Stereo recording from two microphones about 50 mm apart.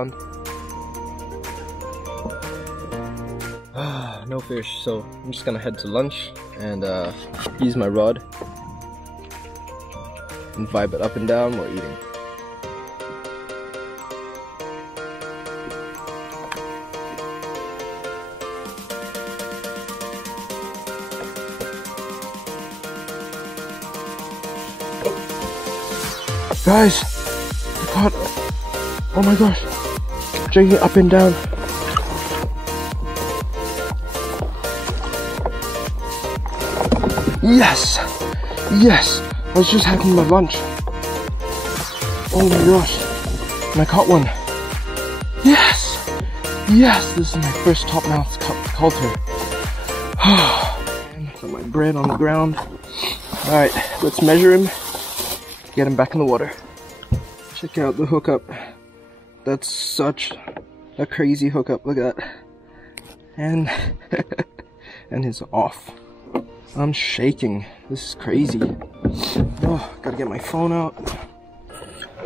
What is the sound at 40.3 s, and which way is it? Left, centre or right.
Speech, left.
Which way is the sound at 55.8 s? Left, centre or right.
Centre.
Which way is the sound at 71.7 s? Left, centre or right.
Right.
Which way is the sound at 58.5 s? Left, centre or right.
Centre.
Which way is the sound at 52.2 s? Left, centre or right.
Left.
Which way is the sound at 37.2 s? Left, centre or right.
Centre.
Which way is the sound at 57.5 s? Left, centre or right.
Centre.